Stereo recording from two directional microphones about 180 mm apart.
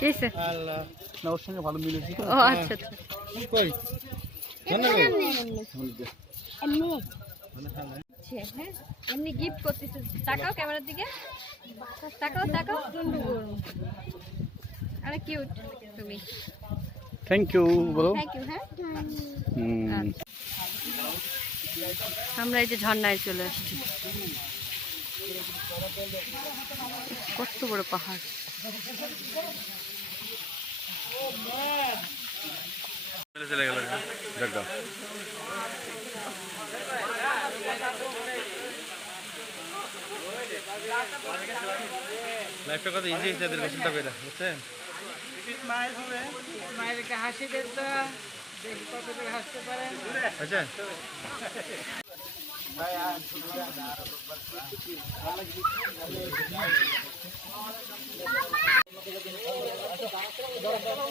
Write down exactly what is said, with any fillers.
এসে না ওর সঙ্গে ভালো মিলেছে তো ও আচ্ছা আচ্ছা কই জানা রে এমনি মানে হ্যাঁ এমনি গিফট করতেছে তাকাও ক্যামেরার দিকে তাকাও তাকাও আরে কিউট তুমি থ্যাংক ইউ বলো থ্যাংক ইউ হ্যাঁ হুম আমরা এই যে ঝর্ণায় চলে আসছি কত বড় পাহাড় চলে গেল জায়গা লাইফটা কত ইজি এদের গোসলটা কইরা বুঝছেন স্মাইল হবে স্মাইলকে হাসি দেন তো দেখি কতটুকু হাসতে পারেন আচ্ছা ভাই আর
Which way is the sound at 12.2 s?
5° left (ahead or behind).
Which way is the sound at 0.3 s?
35° right (ahead or behind).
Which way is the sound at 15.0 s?
Centre (ahead or behind).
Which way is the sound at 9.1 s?
5° left (ahead or behind).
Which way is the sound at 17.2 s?
Centre (ahead or behind).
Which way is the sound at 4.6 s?
60° right (ahead or behind).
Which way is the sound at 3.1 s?
35° right (ahead or behind).